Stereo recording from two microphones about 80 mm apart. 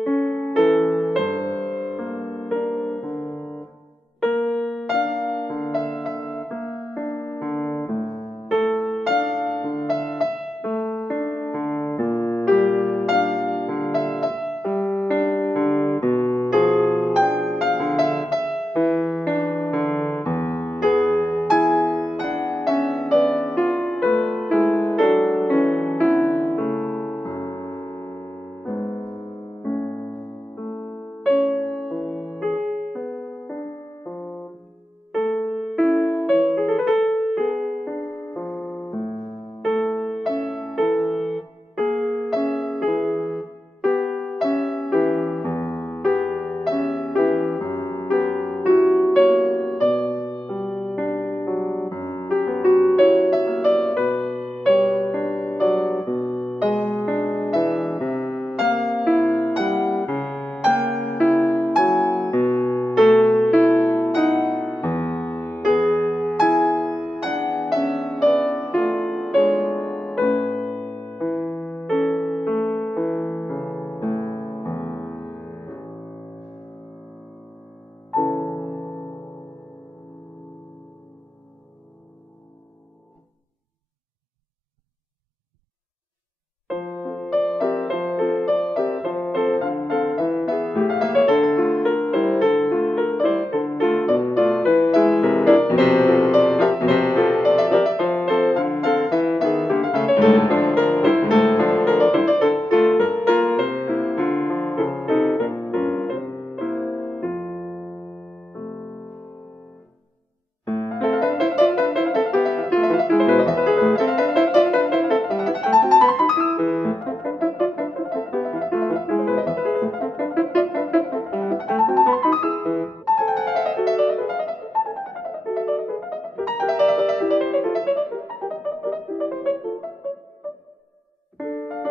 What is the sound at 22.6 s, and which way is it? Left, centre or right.
Music, centre.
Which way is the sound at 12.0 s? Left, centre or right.
Left.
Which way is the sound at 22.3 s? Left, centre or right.
Centre.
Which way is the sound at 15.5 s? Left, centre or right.
Left.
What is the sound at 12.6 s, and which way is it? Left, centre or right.
Music, centre.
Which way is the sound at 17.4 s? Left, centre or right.
Centre.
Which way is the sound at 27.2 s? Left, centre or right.
Left.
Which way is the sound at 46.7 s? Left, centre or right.
Centre.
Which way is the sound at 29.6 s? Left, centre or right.
Centre.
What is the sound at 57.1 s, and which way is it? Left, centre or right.
Music, centre.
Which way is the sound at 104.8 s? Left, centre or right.
Centre.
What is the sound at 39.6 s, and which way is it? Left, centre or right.
Music, centre.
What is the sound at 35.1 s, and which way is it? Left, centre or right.
Music, centre.